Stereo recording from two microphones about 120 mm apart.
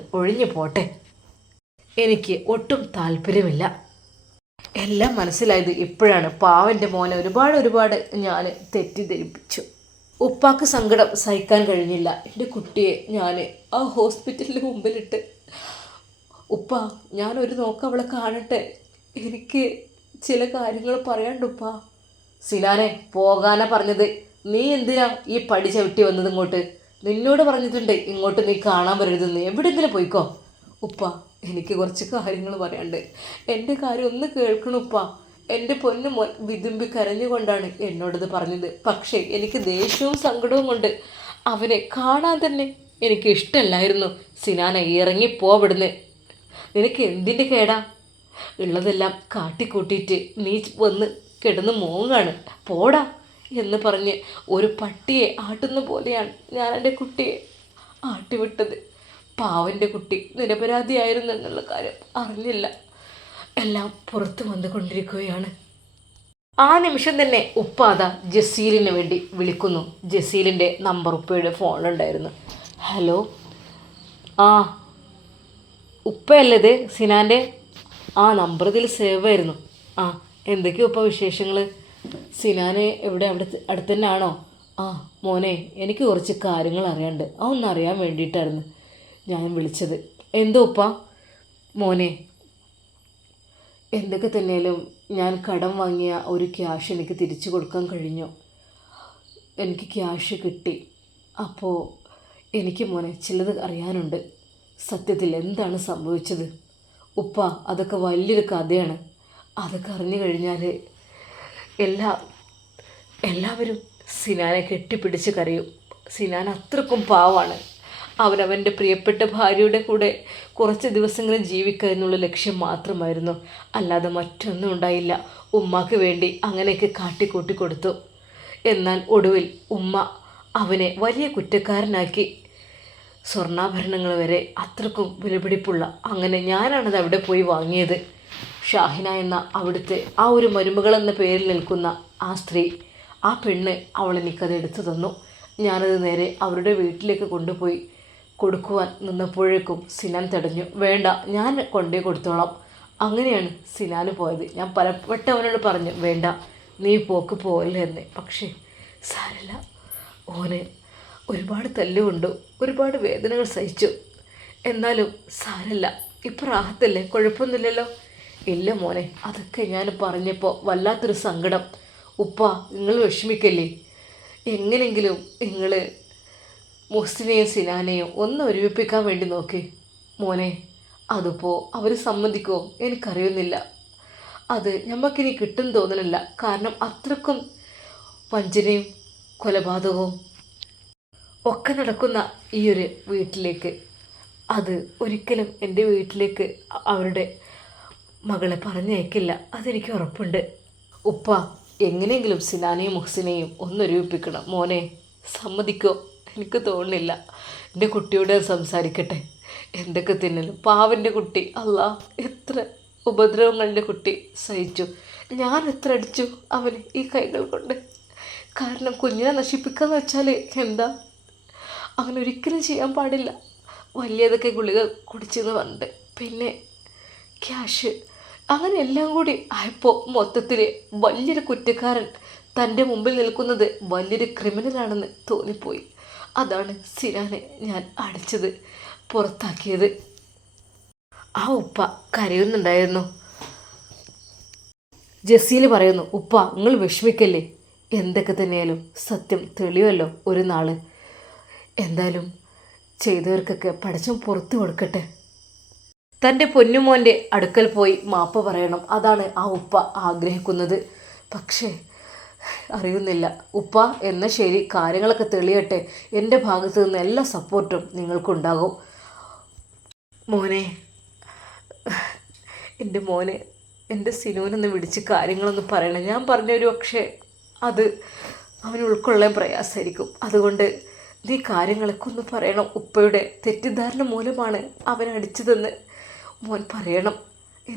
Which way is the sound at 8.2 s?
20° left (ahead or behind).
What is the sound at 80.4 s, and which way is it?
A woman's voice, 55° left (ahead or behind).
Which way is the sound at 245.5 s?
30° left (ahead or behind).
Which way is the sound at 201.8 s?
25° left (ahead or behind).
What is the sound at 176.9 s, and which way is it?
Speech, 25° left (ahead or behind).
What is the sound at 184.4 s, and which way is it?
Speech, 25° left (ahead or behind).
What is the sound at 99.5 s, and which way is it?
A woman's voice, 30° left (ahead or behind).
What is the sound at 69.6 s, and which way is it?
A woman's voice, 35° left (ahead or behind).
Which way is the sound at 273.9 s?
25° left (ahead or behind).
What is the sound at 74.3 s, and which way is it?
A woman's voice, 55° left (ahead or behind).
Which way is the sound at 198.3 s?
15° left (ahead or behind).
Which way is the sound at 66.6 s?
10° left (ahead or behind).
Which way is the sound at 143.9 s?
35° left (ahead or behind).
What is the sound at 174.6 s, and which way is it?
Speech, 25° left (ahead or behind).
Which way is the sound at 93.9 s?
25° left (ahead or behind).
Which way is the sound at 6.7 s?
20° right (ahead or behind).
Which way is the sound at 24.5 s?
30° left (ahead or behind).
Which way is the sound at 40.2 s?
35° left (ahead or behind).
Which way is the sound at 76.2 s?
60° left (ahead or behind).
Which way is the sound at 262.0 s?
20° left (ahead or behind).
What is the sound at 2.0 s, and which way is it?
A woman's voice, 5° left (ahead or behind).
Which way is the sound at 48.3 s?
30° left (ahead or behind).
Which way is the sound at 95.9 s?
30° left (ahead or behind).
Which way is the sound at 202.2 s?
40° left (ahead or behind).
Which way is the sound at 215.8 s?
30° left (ahead or behind).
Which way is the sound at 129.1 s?
30° left (ahead or behind).